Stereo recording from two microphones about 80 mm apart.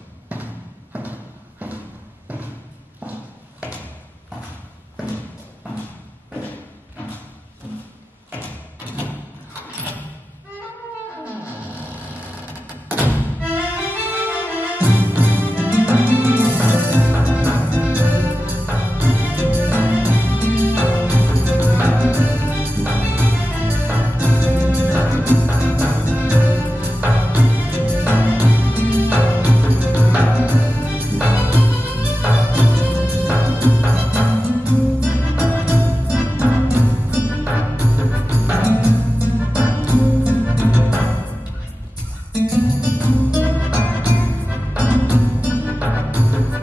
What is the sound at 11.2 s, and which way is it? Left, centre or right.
Music, right.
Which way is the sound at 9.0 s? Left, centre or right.
Left.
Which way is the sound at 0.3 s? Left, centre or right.
Right.